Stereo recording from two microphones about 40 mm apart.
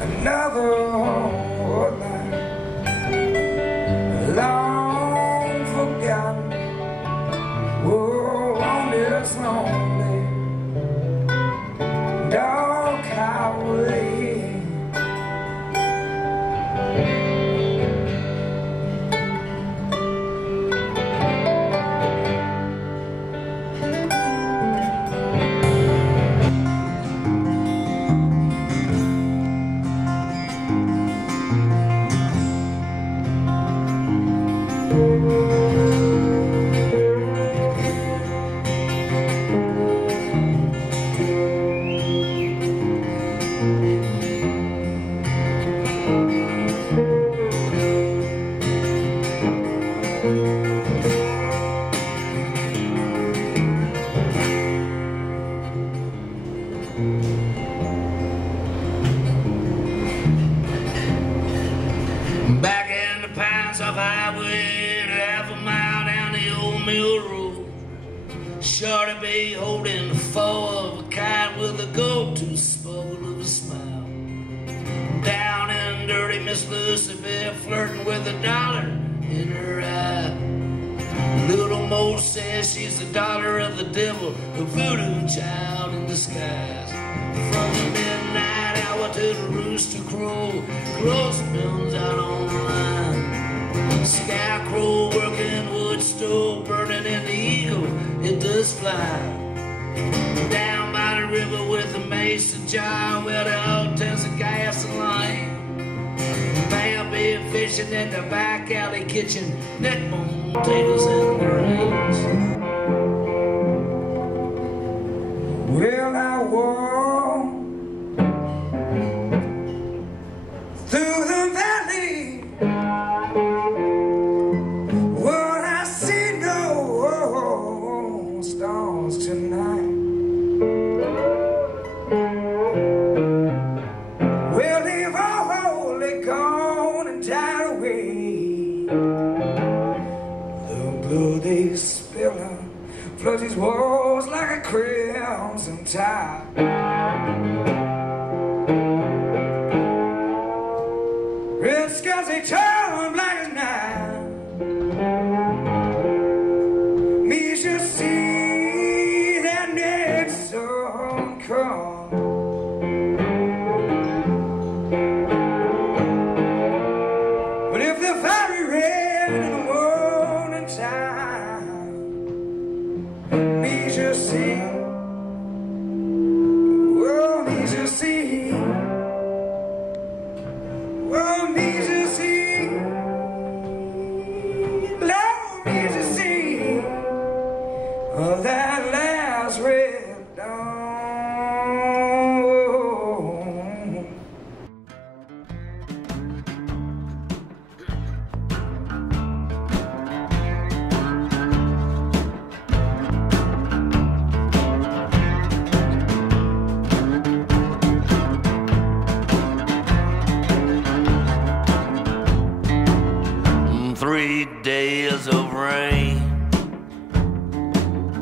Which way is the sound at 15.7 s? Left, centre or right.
Left.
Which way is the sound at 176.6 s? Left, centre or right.
Left.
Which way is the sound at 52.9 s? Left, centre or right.
Left.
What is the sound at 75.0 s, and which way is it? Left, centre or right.
Music, left.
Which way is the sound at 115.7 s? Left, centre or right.
Left.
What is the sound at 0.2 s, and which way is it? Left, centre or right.
Music, left.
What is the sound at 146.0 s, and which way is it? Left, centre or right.
Music, left.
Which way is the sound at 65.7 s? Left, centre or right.
Left.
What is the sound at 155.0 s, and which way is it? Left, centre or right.
Music, left.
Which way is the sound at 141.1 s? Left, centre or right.
Left.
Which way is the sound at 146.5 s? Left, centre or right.
Centre.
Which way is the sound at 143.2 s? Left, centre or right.
Left.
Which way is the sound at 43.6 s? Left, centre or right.
Left.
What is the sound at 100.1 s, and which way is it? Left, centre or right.
Music, left.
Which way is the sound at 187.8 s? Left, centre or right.
Left.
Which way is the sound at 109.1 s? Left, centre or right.
Left.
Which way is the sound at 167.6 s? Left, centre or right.
Left.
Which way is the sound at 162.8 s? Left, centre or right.
Centre.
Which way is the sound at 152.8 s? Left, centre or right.
Left.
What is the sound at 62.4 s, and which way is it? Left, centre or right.
Music, left.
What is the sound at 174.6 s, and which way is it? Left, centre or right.
Music, left.